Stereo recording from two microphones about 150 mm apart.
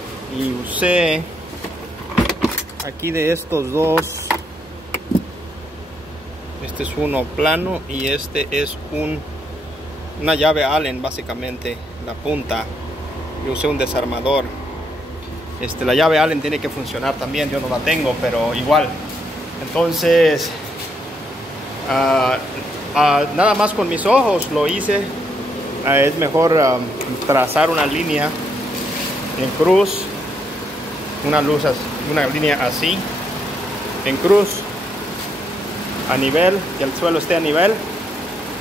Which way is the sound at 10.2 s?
5° right (ahead or behind).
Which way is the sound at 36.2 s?
10° right (ahead or behind).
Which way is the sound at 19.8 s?
5° left (ahead or behind).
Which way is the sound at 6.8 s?
10° right (ahead or behind).